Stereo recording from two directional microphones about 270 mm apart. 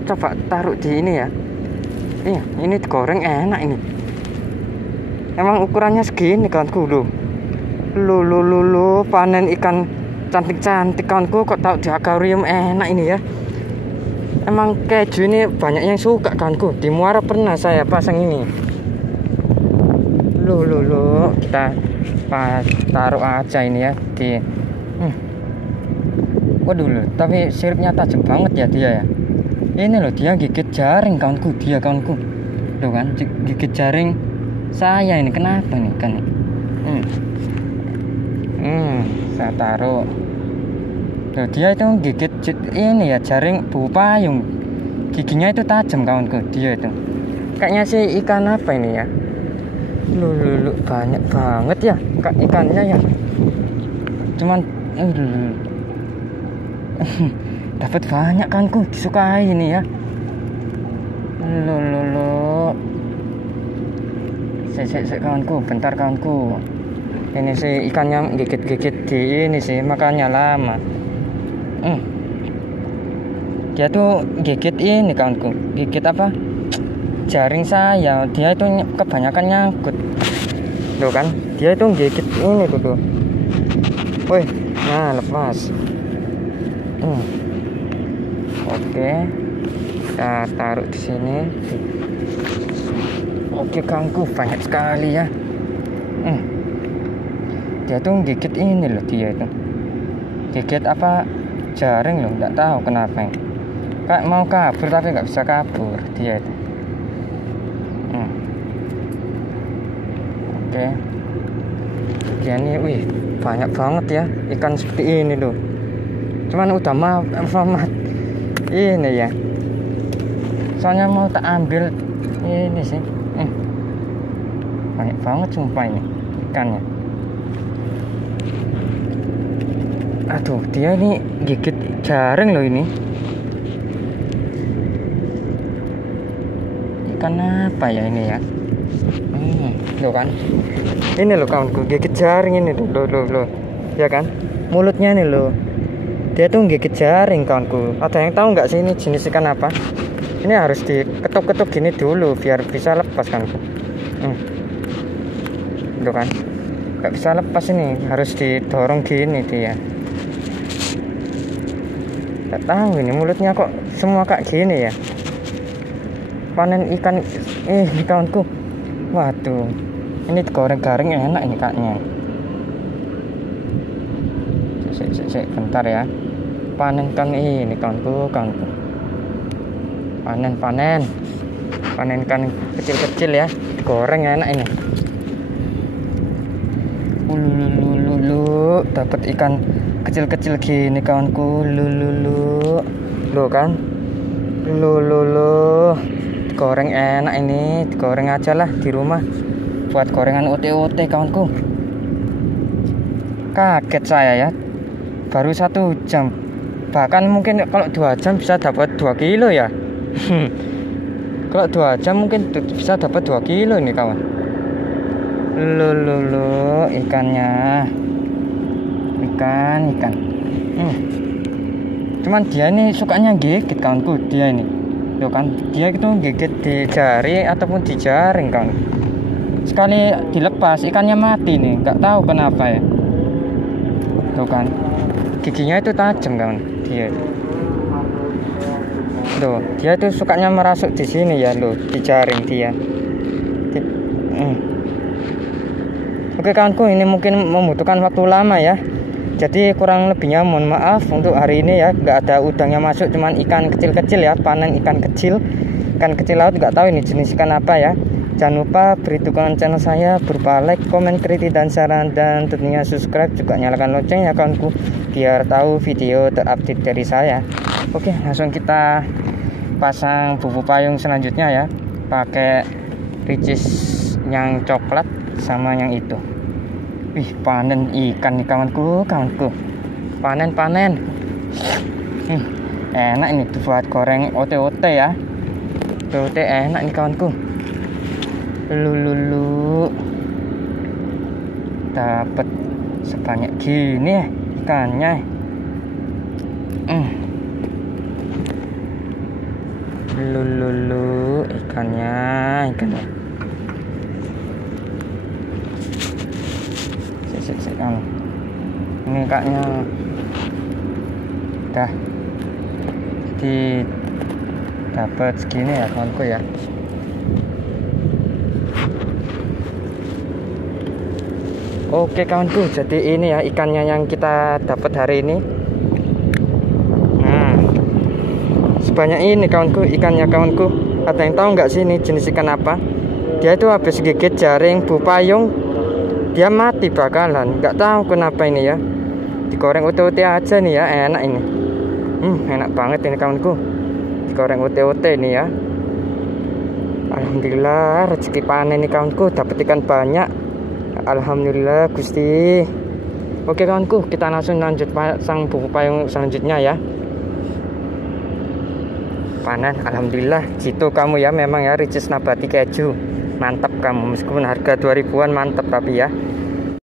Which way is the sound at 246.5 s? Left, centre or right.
Centre.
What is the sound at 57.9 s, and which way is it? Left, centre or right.
Speech, centre.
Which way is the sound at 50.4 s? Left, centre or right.
Centre.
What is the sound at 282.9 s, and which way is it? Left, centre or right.
Speech, centre.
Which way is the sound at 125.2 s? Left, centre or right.
Centre.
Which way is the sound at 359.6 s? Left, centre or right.
Centre.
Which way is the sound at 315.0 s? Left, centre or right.
Centre.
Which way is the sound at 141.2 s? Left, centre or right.
Centre.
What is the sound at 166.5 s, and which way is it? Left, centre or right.
Speech, centre.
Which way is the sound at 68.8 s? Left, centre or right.
Centre.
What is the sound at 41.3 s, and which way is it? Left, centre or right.
Speech, centre.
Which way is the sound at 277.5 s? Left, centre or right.
Centre.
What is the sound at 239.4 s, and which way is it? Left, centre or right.
Speech, centre.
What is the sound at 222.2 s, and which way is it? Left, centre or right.
Speech, centre.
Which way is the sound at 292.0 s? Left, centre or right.
Centre.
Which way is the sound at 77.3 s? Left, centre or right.
Centre.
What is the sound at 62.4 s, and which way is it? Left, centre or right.
Vehicle, centre.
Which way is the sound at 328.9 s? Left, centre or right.
Centre.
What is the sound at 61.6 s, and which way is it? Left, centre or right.
Speech, centre.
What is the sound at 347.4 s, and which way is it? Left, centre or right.
Speech, centre.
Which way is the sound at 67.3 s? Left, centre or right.
Centre.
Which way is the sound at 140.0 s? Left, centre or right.
Right.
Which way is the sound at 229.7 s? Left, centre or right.
Centre.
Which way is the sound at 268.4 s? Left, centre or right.
Centre.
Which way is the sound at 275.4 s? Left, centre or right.
Centre.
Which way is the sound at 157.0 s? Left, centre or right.
Centre.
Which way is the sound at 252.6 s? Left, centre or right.
Centre.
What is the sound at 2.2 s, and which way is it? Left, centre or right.
Speech, centre.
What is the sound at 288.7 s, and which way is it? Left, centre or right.
Speech, centre.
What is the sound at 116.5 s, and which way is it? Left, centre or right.
Speech, centre.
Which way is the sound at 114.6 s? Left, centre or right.
Centre.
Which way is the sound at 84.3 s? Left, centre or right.
Centre.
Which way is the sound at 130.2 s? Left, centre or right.
Centre.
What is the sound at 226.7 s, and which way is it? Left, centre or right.
Speech, centre.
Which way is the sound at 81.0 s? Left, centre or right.
Centre.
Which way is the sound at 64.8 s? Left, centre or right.
Centre.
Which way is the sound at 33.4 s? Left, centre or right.
Centre.